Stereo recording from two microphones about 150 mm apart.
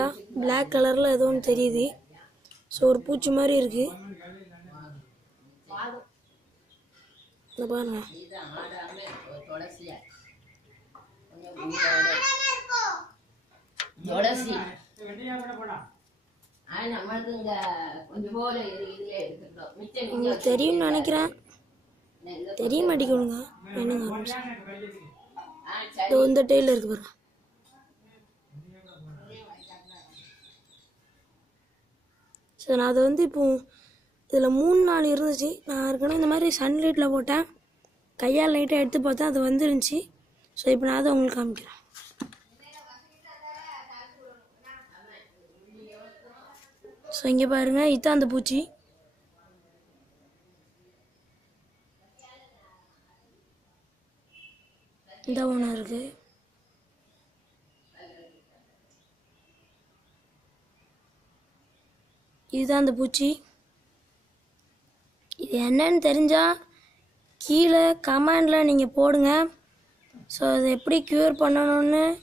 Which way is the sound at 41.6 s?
15° right (ahead or behind).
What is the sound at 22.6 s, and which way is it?
A woman's voice, 25° right (ahead or behind).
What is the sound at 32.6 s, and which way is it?
A woman's voice, 20° right (ahead or behind).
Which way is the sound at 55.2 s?
25° right (ahead or behind).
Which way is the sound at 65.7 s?
Centre (ahead or behind).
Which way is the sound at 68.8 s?
15° right (ahead or behind).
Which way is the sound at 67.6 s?
20° right (ahead or behind).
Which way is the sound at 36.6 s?
15° right (ahead or behind).